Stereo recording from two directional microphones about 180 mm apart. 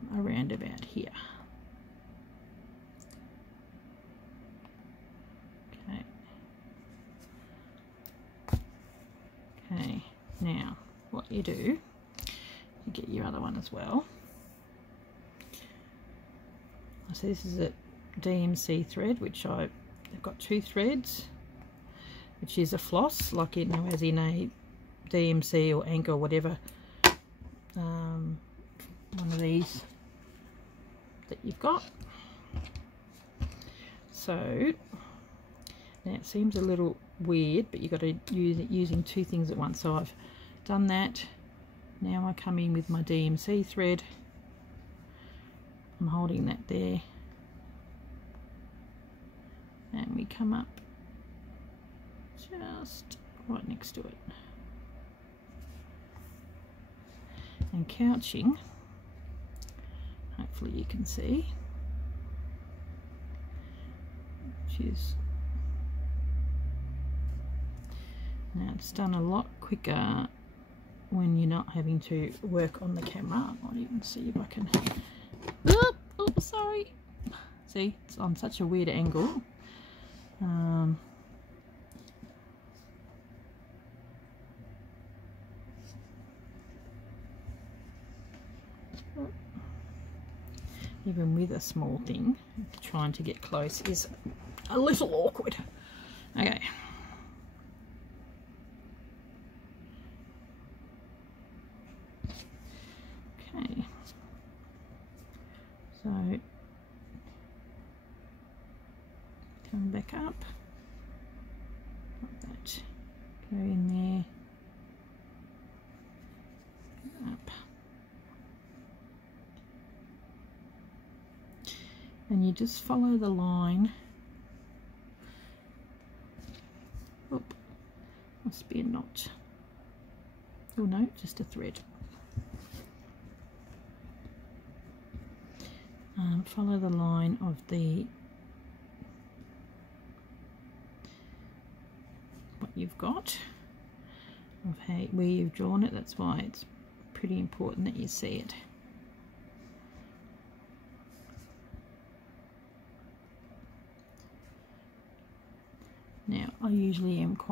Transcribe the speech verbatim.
around about here. Okay. Okay, now what you do, you get your other one as well. So this is a D M C thread, which I, I've got two threads, which is a floss, like you know, as in a D M C or Anchor or whatever, um, one of these that you've got. So now it seems a little weird, but you've got to use it using two things at once. So I've done that. Now I come in with my D M C thread. I'm holding that there, and we come up just right next to it, and couching, hopefully you can see, which is, now it's done a lot quicker when you're not having to work on the camera. I might even see if I can, oh, oh sorry, see, it's on such a weird angle. Um, even with a small thing, trying to get close is a little awkward. Okay. Okay. So come back up, like that, go in there, up. And you just follow the line. Oop, must be a knot. Oh no, just a thread. Um, follow the line of the what you've got, of how, where you've drawn it. That's why it's pretty important that you see it. Now, I usually am quite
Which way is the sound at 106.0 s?
40° left (ahead or behind).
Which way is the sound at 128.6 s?
40° left (ahead or behind).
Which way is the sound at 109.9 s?
40° left (ahead or behind).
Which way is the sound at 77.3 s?
30° left (ahead or behind).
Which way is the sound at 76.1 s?
25° left (ahead or behind).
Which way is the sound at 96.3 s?
40° left (ahead or behind).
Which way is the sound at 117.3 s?
40° left (ahead or behind).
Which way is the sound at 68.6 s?
40° left (ahead or behind).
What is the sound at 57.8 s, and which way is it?
Speech, 35° left (ahead or behind).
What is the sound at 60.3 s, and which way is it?
Speech, 35° left (ahead or behind).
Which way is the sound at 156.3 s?
40° left (ahead or behind).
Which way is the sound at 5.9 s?
35° left (ahead or behind).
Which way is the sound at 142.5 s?
40° left (ahead or behind).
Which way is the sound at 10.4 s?
35° left (ahead or behind).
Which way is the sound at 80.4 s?
30° left (ahead or behind).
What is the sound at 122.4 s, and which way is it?
Speech, 40° left (ahead or behind).